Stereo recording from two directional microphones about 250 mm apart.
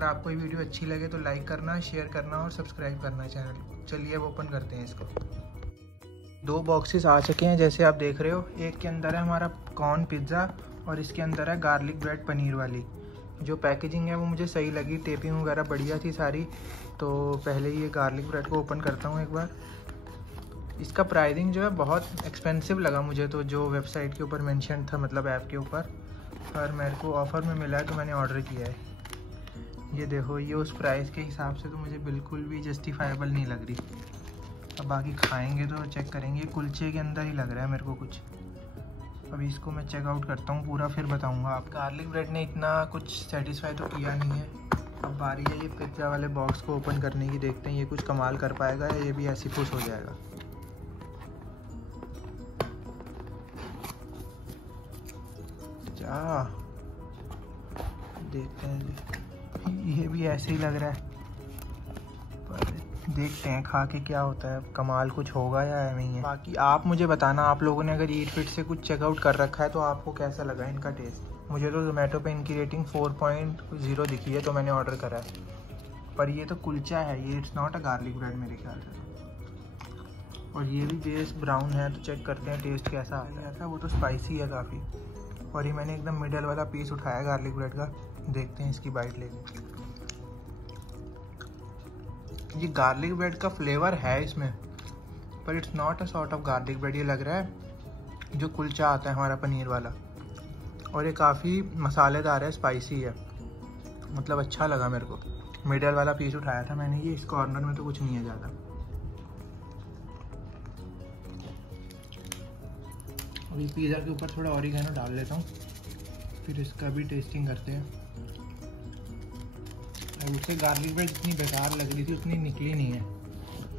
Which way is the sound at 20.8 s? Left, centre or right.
Centre.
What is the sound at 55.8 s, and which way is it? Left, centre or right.
Speech, centre.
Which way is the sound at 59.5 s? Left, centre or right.
Centre.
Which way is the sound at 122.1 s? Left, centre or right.
Right.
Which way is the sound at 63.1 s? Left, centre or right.
Centre.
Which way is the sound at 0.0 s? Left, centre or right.
Centre.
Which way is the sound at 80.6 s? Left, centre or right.
Centre.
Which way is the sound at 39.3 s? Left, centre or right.
Centre.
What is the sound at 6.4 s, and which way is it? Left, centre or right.
Speech, centre.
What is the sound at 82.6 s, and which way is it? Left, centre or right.
A man's voice, centre.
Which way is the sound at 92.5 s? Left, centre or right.
Centre.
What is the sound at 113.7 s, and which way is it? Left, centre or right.
Speech, right.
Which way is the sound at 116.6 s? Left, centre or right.
Right.